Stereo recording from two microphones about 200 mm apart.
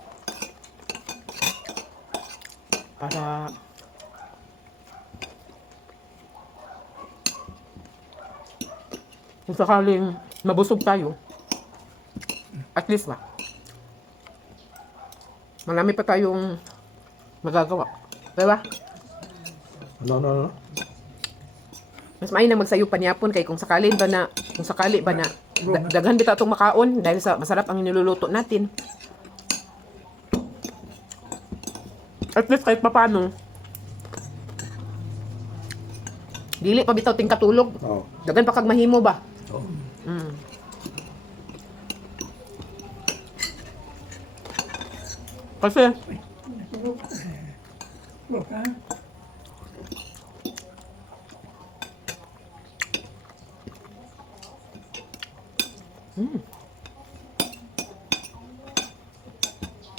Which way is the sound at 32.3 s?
5° right (ahead or behind).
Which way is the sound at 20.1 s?
50° left (ahead or behind).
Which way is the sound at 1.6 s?
60° right (ahead or behind).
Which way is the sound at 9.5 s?
Centre (ahead or behind).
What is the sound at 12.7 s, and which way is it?
Speech, centre (ahead or behind).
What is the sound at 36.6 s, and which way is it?
Speech, centre (ahead or behind).